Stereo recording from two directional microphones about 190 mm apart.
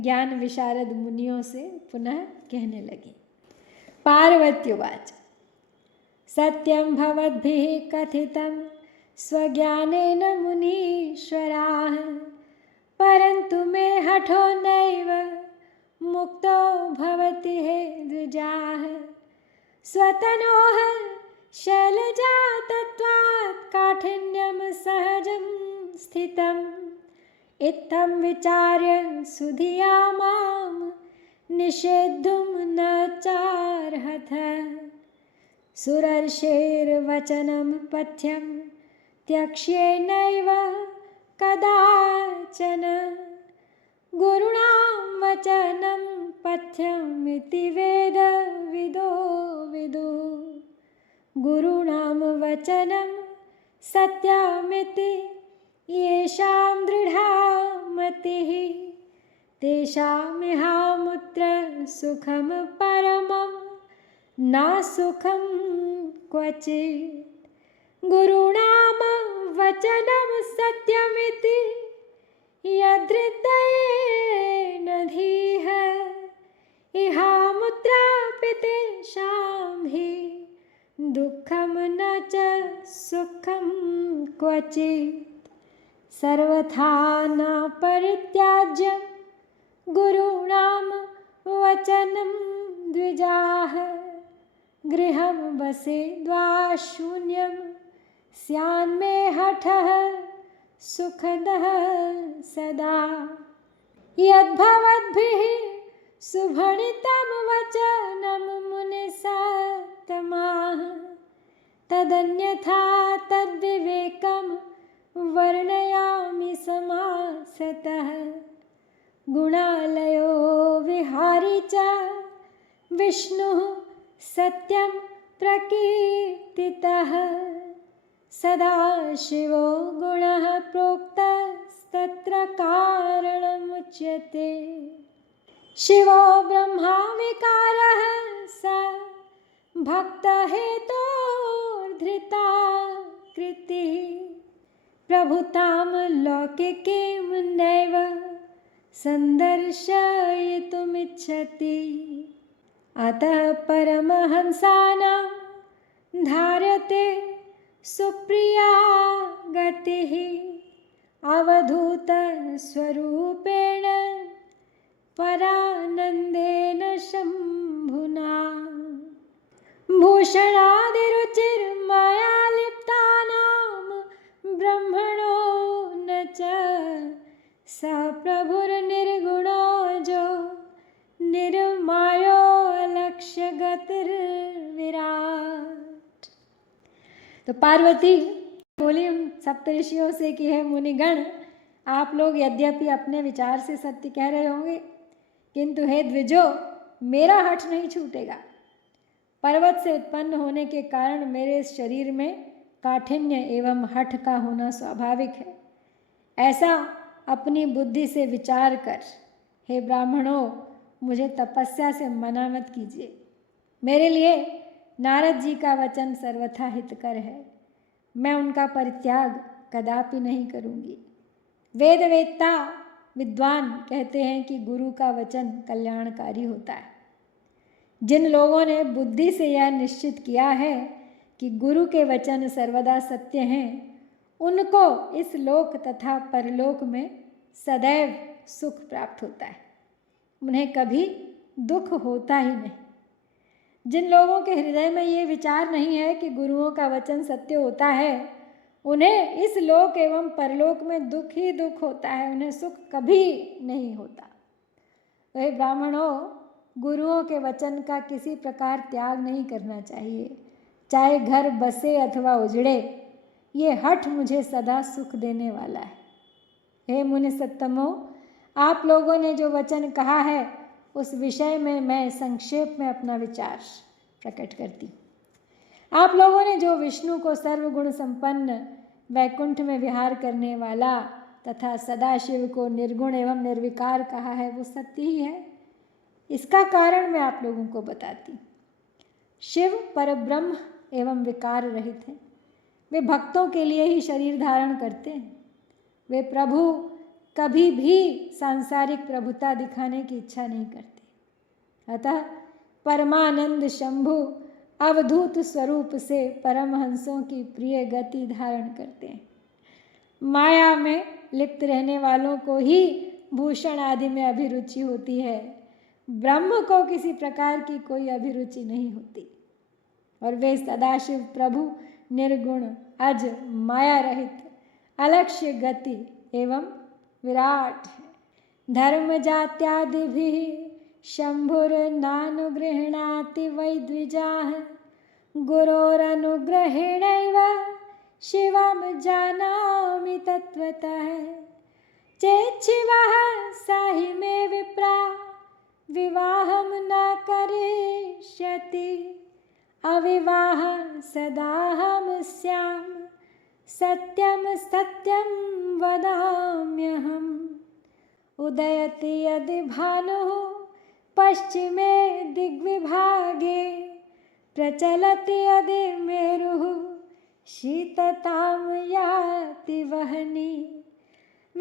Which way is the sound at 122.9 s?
30° left (ahead or behind).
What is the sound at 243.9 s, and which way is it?
A woman's voice, 35° left (ahead or behind).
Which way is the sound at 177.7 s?
30° left (ahead or behind).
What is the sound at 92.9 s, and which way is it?
Female singing, 25° left (ahead or behind).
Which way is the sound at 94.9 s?
30° left (ahead or behind).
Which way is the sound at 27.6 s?
35° left (ahead or behind).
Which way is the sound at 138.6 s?
30° left (ahead or behind).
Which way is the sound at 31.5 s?
30° left (ahead or behind).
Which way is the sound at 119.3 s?
30° left (ahead or behind).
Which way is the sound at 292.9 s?
25° left (ahead or behind).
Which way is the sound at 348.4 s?
30° left (ahead or behind).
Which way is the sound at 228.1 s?
30° left (ahead or behind).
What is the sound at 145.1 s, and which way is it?
Music, 30° left (ahead or behind).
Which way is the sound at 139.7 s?
30° left (ahead or behind).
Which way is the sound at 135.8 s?
25° left (ahead or behind).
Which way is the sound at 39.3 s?
30° left (ahead or behind).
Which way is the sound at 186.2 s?
40° left (ahead or behind).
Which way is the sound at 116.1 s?
25° left (ahead or behind).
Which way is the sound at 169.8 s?
30° left (ahead or behind).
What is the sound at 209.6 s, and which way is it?
A woman's voice, 30° left (ahead or behind).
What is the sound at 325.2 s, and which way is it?
Female singing, 25° left (ahead or behind).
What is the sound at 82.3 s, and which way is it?
Female singing, 35° left (ahead or behind).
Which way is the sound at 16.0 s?
30° left (ahead or behind).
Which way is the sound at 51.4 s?
35° left (ahead or behind).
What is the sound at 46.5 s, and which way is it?
Music, 30° left (ahead or behind).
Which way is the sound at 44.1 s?
30° left (ahead or behind).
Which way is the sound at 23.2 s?
30° left (ahead or behind).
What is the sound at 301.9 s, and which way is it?
A woman's voice, 25° left (ahead or behind).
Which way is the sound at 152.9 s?
35° left (ahead or behind).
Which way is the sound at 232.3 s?
35° left (ahead or behind).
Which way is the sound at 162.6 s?
40° left (ahead or behind).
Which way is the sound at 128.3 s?
30° left (ahead or behind).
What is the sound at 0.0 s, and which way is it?
A woman's voice, 35° left (ahead or behind).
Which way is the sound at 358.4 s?
25° left (ahead or behind).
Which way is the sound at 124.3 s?
30° left (ahead or behind).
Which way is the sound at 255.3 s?
25° left (ahead or behind).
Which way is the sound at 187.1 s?
35° left (ahead or behind).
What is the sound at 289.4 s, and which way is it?
A woman's voice, 25° left (ahead or behind).